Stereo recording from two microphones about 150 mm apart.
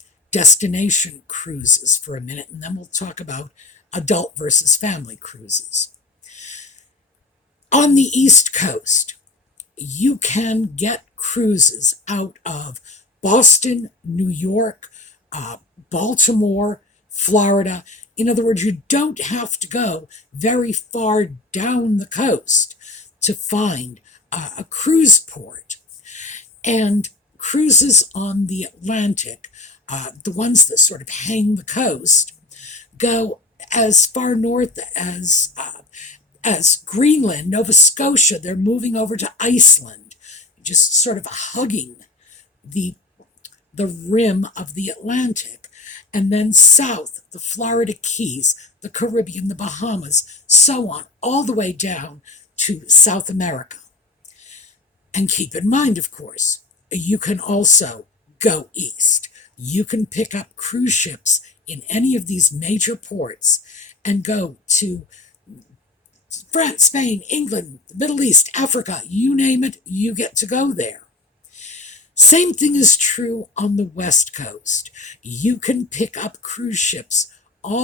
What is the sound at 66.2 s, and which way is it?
Speech, 55° left (ahead or behind).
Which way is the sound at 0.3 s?
50° left (ahead or behind).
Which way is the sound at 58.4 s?
55° left (ahead or behind).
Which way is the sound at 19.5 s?
50° left (ahead or behind).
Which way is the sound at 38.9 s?
50° left (ahead or behind).